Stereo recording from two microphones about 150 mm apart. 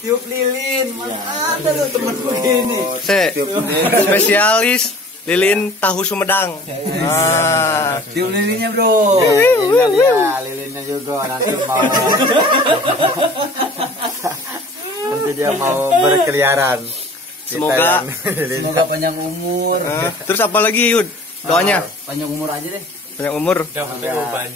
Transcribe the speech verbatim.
Tiup lilin, mana ya, ada lo teman begini. Se, spesialis lilin tahu Sumedang. Ah, tiup lilinnya bro. Ya, lilinnya juga nanti mau. Nanti dia mau berkeliaran. Semoga, semoga panjang umur. Uh, terus apa lagi Yud? Doanya? Uh, panjang umur aja deh. Panjang umur.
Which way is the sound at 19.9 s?
15° left (ahead or behind).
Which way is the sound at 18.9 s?
75° right (ahead or behind).